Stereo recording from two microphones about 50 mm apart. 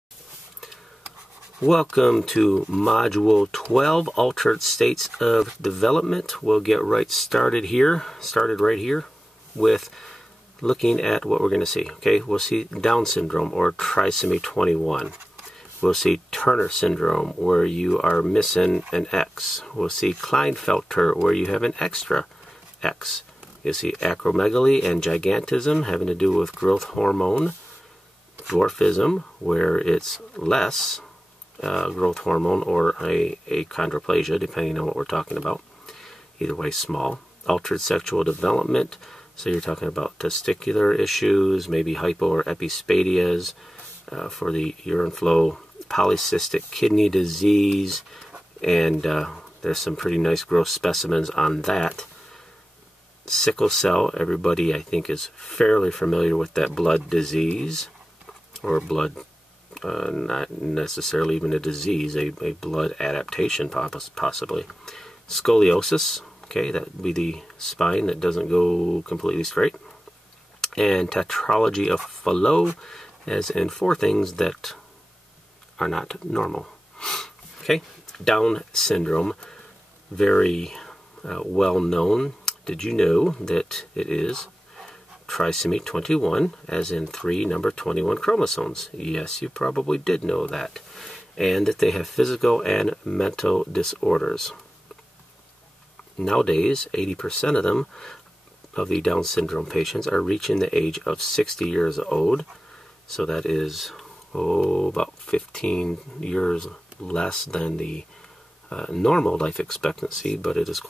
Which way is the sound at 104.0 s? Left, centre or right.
Centre.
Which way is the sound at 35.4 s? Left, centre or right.
Centre.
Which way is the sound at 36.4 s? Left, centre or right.
Centre.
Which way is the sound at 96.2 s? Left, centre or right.
Centre.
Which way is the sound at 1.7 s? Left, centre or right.
Centre.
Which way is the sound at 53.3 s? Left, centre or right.
Centre.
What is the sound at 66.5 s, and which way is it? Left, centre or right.
Speech, centre.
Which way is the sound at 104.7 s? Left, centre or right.
Centre.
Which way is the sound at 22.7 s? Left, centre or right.
Centre.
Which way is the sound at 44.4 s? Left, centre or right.
Centre.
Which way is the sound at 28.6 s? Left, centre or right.
Centre.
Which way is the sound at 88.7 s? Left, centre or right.
Centre.